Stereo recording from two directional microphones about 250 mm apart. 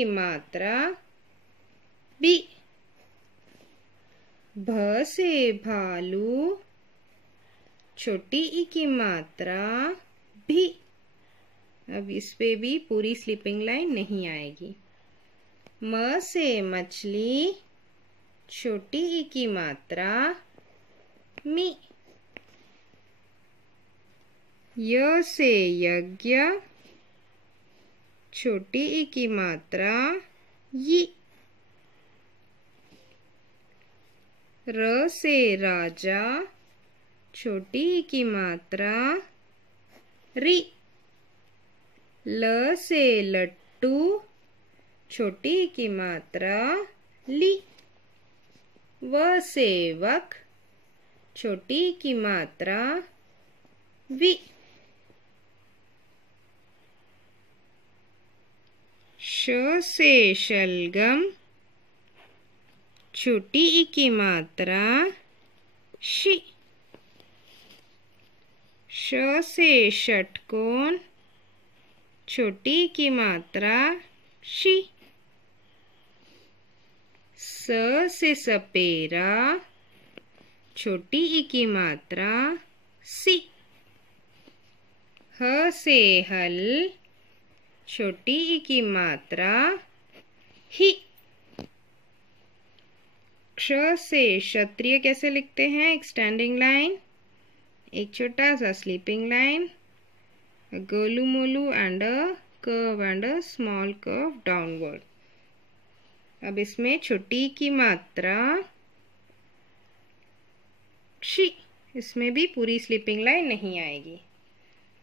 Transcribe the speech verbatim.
मात्रा बी। भ से भालू, छोटी ई की मात्रा भी। अब इस पे भी पूरी स्लीपिंग लाइन नहीं आएगी। म से मछली, छोटी ई की मात्रा मी। य से यज्ञ, छोटी ई की मात्रा यी। र से राजा, छोटी ई की मात्रा री। ल से लट्टू, छोटी ई की मात्रा ली। व से वक, छोटी ई की मात्रा वी। श से शलगम, छोटी ई की मात्रा शी। श से षटकोण, छोटी ई की मात्रा शी। स से सपेरा, छोटी ई की मात्रा सी। ह से हल, छोटी ई की मात्रा ही। क्ष से क्षत्रिय कैसे लिखते हैं? एक स्टैंडिंग लाइन, एक छोटा सा sleeping line, a golu molu and a curve and a small curve downward. अब इसमें छोटी की मात्रा क्षी, इसमें भी पूरी स्लीपिंग लाइन नहीं आएगी।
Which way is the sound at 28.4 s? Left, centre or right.
Right.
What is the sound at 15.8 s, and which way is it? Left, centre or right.
Speech, right.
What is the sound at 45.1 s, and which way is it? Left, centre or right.
Speech, right.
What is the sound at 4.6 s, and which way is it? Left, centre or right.
Speech, right.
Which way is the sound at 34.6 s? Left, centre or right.
Right.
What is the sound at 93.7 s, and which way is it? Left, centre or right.
Speech, right.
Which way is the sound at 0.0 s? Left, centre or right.
Right.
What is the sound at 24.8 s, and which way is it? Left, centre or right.
Speech, right.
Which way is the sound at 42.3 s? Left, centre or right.
Right.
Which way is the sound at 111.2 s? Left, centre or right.
Right.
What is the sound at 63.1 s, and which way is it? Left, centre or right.
Speech, right.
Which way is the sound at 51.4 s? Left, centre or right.
Right.